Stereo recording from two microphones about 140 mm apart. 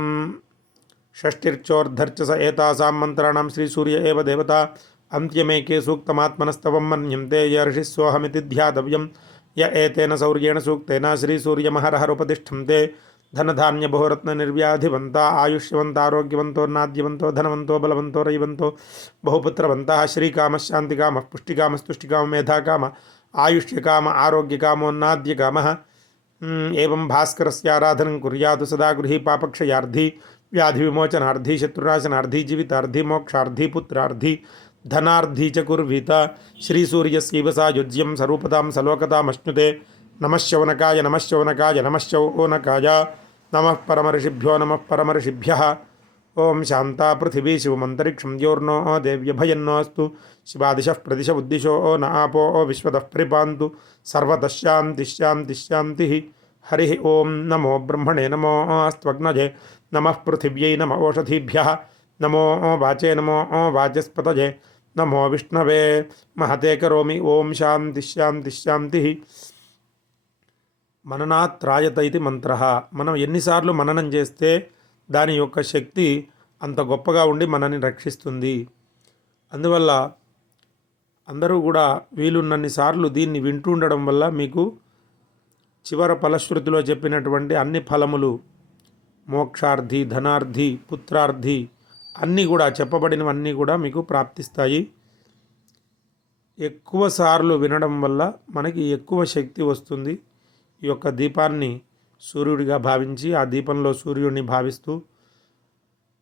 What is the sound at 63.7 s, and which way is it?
Speech, 30° left (ahead or behind).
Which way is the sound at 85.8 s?
35° left (ahead or behind).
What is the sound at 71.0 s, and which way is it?
A man's voice, 30° left (ahead or behind).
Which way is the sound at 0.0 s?
20° left (ahead or behind).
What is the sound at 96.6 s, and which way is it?
Speech, 30° left (ahead or behind).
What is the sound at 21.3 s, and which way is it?
A man's voice, 30° left (ahead or behind).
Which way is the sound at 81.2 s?
35° left (ahead or behind).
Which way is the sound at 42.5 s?
40° left (ahead or behind).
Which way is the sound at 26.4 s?
20° left (ahead or behind).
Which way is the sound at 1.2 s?
30° left (ahead or behind).